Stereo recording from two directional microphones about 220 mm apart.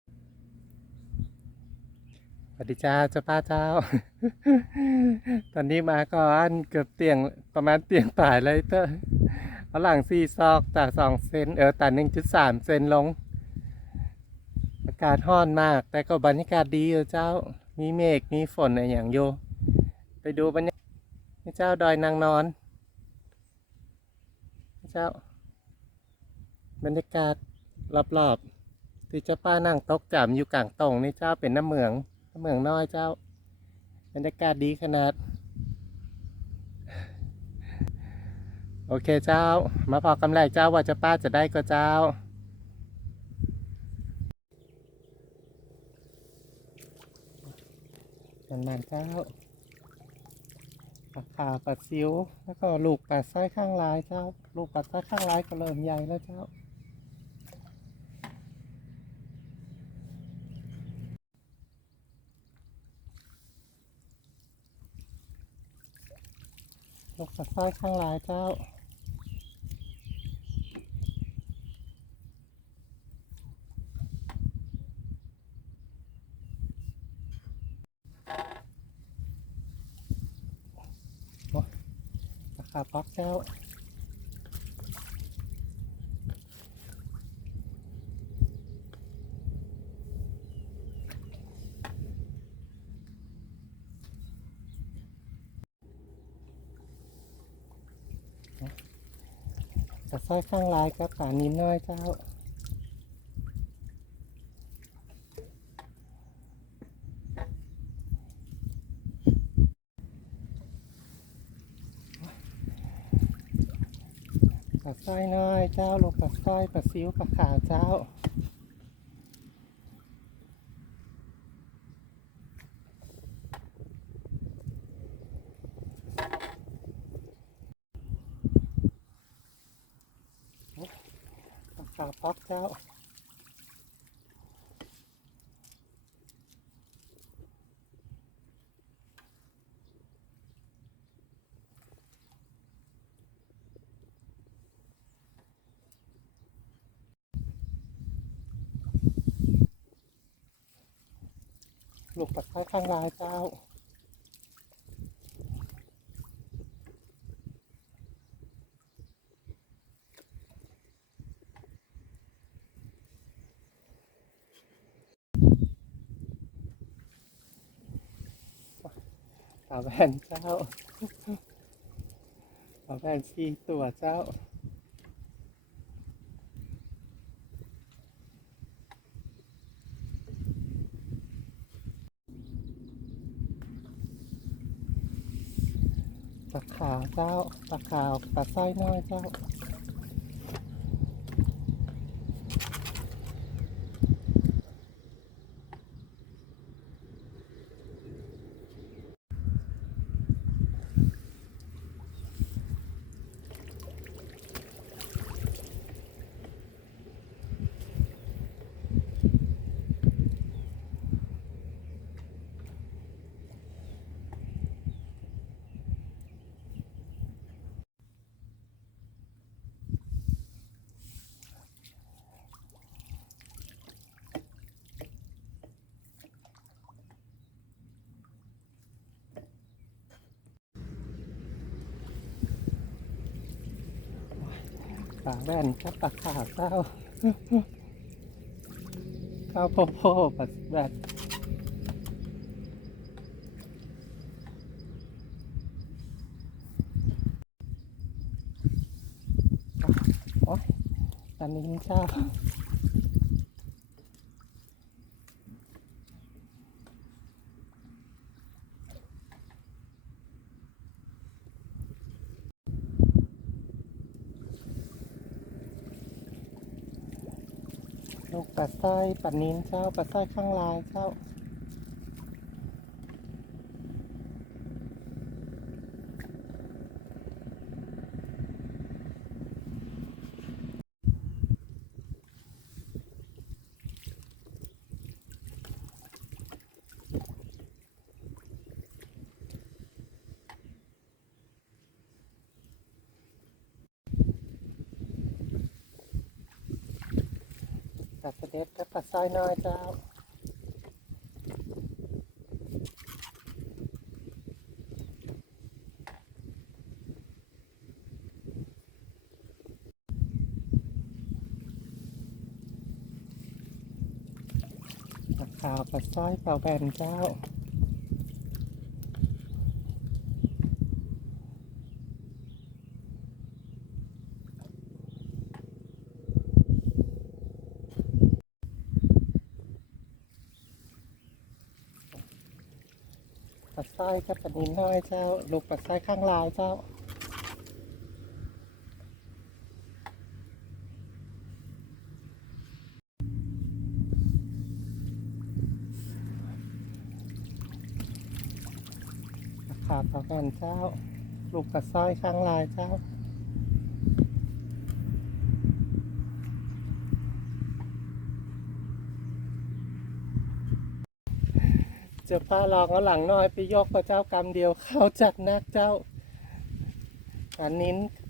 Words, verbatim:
สวัสดีจ้าเจ้าป้าเจ้า ตอนนี้มาก่อนเกือบเตียงประมาณเตียงป่ายเลยเตอเอาหลังสี่ซอกจากสองเซนเออแต่หนึ่งจุดสามเซนลงอากาศร้อนมากแต่ก็บรรยากาศดีเจ้ามีเมฆมีฝนอะไรอย่างโยไปดูบรรยากาศเจ้าดอยนางนอนเจ้าบรรยากาศรอบๆที่เจ้าป้านั่งตกจำอยู่กลางตรงนี่เจ้าเป็นน้ำเมืองน้ำเมืองน้อยเจ้าบรรยากาศดีขนาดโอเคเจ้ามาพอกำไรเจ้าว่าเจ้าป้าจะได้ก็เจ้ามันมันเจ้าปลาขาวปลาซิวแล้วก็ลูกปลาสร้อยข้างลายเจ้าลูกปลาสร้อยข้างลายก็เริ่มใหญ่แล้วเจ้าลูกปลาสร้อยข้างลายเจ้าขาพักเจ้าจะสร้อยข้างลายกับขานิ้นน้อยเจ้าปลาสร้อยน้อยเจ้าลูกปลาสร้อยปลาซิวปลาขาวเจ้าปลาขาวป๊อกเจ้าลูกปลาสร้อยข้างลายเจ้าปลาแผ่นเจ้าปลาแผ่นสี่ตัวเจ้าปลาขาวเจ้าปลาขาวปลาสร้อยน้อยเจ้า ปลาแว่นกับปลาขาวเก้าเก้าพ่อพ่อปลาแว่นโอ้ยตอนนี้เช้าลูกปลาไส้ปลานิ้นเจ้าปลาไส้ข้างลายเจ้าปลาเด็ดกับปลาไส้น้อยเจ้าปลาขาวปลาไส้ปลาแบนเจ้าปลาไส้กับปลานิ้นน้อยเจ้าลูกปลาไส้ข้างลายเจ้าปลาขาวปลาแว่นเจ้าลูกปลาไส้ข้างลายเจ้าจะพาลองเอาหลังน้อยไปยกพระเจ้ากรรมเดียวเข้าจัดนักเจ้าปลานิ้น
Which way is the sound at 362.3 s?
35° left (ahead or behind).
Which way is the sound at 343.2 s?
Centre (ahead or behind).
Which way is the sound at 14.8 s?
10° right (ahead or behind).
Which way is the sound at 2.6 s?
Centre (ahead or behind).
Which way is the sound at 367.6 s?
35° left (ahead or behind).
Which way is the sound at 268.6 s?
20° left (ahead or behind).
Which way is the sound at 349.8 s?
30° left (ahead or behind).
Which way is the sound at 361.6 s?
35° left (ahead or behind).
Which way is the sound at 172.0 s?
10° right (ahead or behind).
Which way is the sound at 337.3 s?
Centre (ahead or behind).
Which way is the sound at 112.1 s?
5° right (ahead or behind).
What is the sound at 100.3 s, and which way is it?
Speech, 30° left (ahead or behind).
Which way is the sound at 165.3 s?
Centre (ahead or behind).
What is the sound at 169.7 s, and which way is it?
Speech, 30° left (ahead or behind).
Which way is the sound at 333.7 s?
25° left (ahead or behind).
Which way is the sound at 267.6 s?
5° right (ahead or behind).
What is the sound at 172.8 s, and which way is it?
Speech, 30° left (ahead or behind).